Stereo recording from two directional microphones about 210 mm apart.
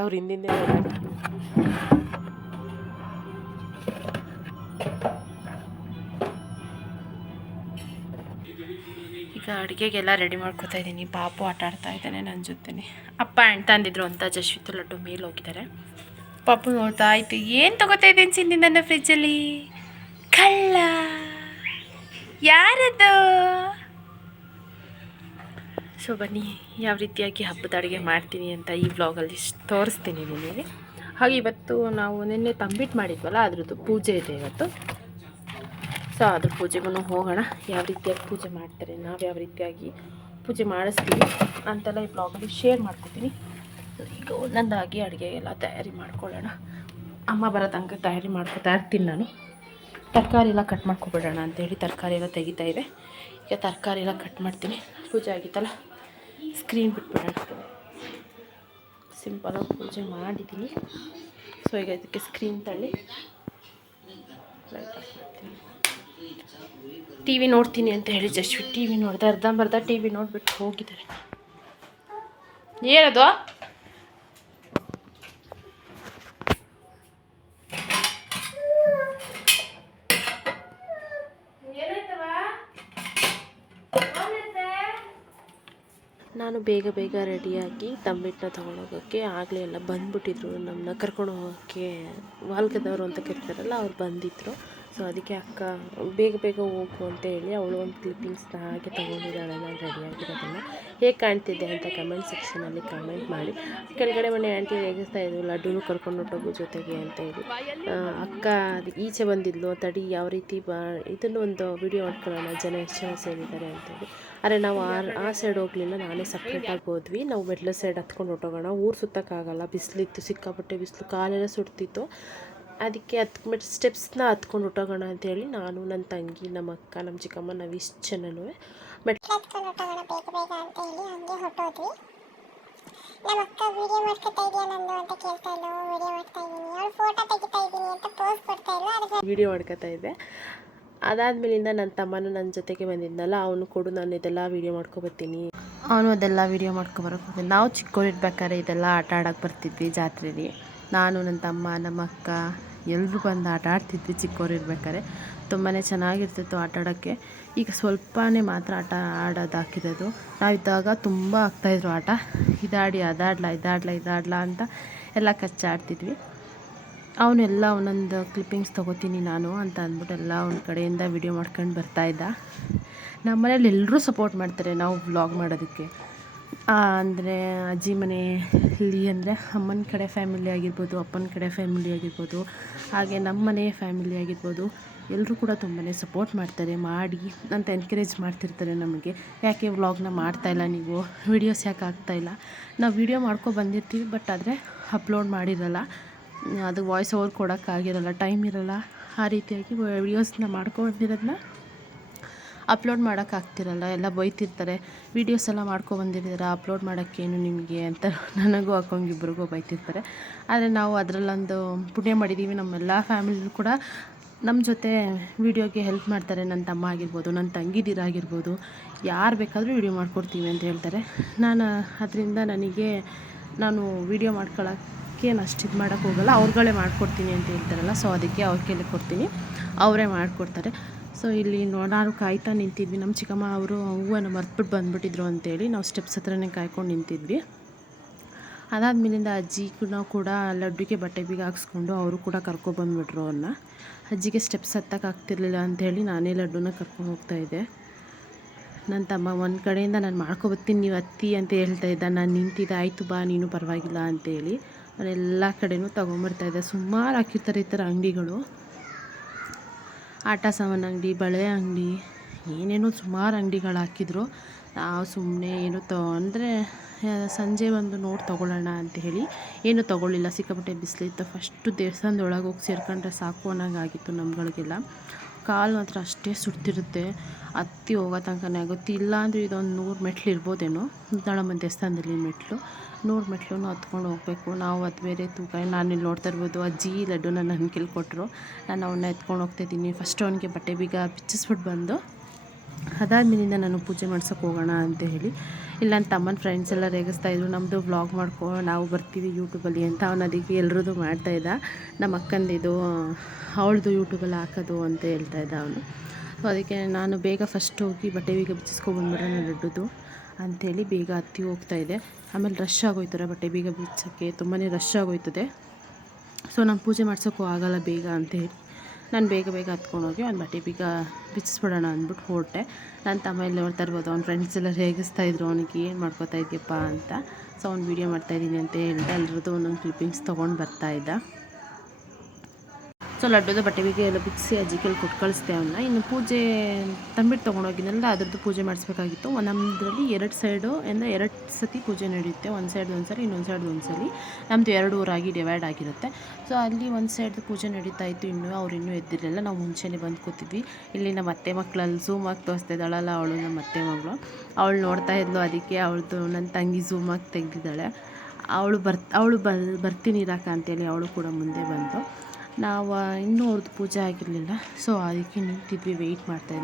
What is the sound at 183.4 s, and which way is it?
Speech, 10° right (ahead or behind).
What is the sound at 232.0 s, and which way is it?
A woman's voice, 10° right (ahead or behind).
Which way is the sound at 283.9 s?
5° right (ahead or behind).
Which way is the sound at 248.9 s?
5° right (ahead or behind).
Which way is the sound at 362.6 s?
5° right (ahead or behind).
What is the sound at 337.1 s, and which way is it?
Speech, 5° right (ahead or behind).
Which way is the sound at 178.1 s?
30° right (ahead or behind).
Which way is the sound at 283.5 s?
15° right (ahead or behind).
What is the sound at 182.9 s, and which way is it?
Speech, 10° right (ahead or behind).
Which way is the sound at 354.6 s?
Centre (ahead or behind).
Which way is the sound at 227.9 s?
Centre (ahead or behind).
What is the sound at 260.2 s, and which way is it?
Speech, 5° right (ahead or behind).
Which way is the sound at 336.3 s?
30° right (ahead or behind).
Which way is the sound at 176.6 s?
10° right (ahead or behind).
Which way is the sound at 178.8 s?
10° right (ahead or behind).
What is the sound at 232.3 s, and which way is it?
Speech, 25° right (ahead or behind).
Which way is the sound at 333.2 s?
5° right (ahead or behind).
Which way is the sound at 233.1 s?
5° right (ahead or behind).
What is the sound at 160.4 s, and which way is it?
Speech, 15° right (ahead or behind).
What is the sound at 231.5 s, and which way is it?
Speech, 30° right (ahead or behind).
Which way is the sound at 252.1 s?
5° right (ahead or behind).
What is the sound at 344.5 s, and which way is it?
Speech, 5° right (ahead or behind).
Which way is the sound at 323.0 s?
5° right (ahead or behind).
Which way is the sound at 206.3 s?
5° right (ahead or behind).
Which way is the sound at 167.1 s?
10° right (ahead or behind).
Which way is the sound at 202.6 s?
Centre (ahead or behind).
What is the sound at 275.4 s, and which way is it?
Speech, 10° right (ahead or behind).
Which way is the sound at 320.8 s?
5° right (ahead or behind).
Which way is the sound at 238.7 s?
Centre (ahead or behind).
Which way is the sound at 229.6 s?
Centre (ahead or behind).